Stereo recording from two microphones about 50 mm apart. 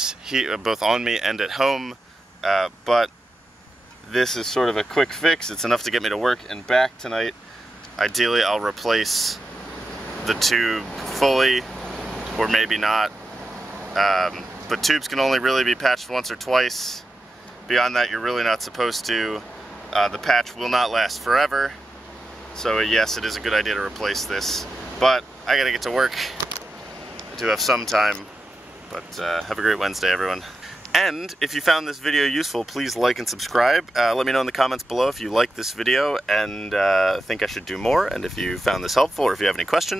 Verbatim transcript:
he, both on me and at home, uh, but this is sort of a quick fix. It's enough to get me to work and back tonight. Ideally, I'll replace the tube fully, or maybe not. Um, but tubes can only really be patched once or twice. Beyond that, you're really not supposed to. Uh, the patch will not last forever. So yes, it is a good idea to replace this. But I gotta get to work. I do have some time. But uh, have a great Wednesday, everyone. And if you found this video useful, please like and subscribe. Uh, let me know in the comments below if you like this video and uh, think I should do more, and if you found this helpful, or if you have any questions.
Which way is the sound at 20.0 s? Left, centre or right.
Centre.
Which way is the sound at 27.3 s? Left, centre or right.
Centre.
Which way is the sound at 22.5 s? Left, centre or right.
Centre.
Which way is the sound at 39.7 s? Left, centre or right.
Centre.